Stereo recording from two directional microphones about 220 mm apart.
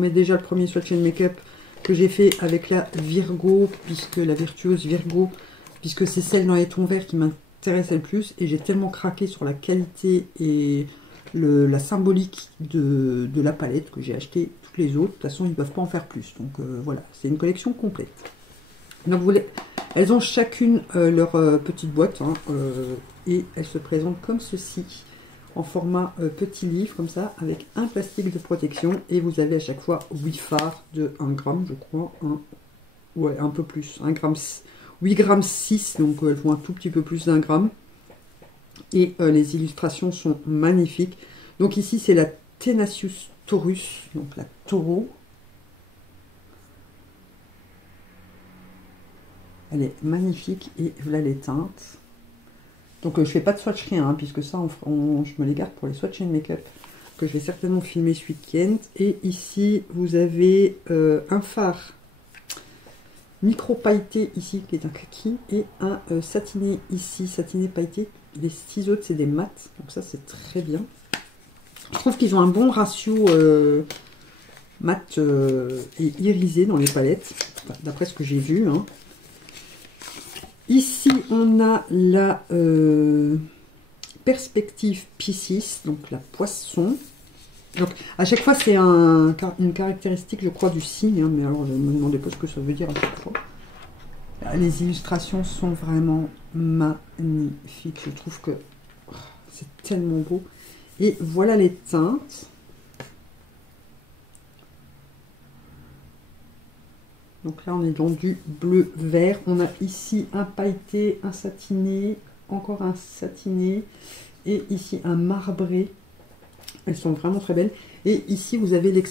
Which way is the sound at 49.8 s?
15° left (ahead or behind).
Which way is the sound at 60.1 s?
25° left (ahead or behind).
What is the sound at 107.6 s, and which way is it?
Speech, 20° left (ahead or behind).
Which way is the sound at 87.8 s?
20° left (ahead or behind).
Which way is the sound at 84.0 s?
25° left (ahead or behind).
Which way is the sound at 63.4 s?
20° left (ahead or behind).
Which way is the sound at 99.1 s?
25° left (ahead or behind).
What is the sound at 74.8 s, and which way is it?
Speech, 25° left (ahead or behind).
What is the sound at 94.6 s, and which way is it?
Speech, 20° left (ahead or behind).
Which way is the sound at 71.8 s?
20° left (ahead or behind).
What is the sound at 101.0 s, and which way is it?
Speech, 25° left (ahead or behind).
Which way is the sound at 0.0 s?
20° left (ahead or behind).